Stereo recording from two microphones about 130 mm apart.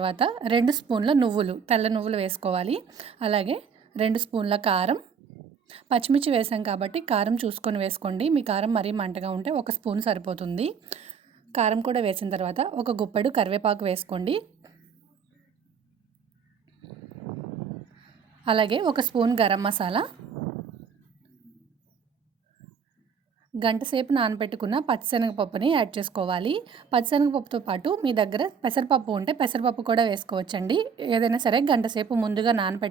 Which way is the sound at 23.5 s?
40° right (ahead or behind).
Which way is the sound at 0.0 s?
40° right (ahead or behind).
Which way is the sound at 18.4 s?
40° right (ahead or behind).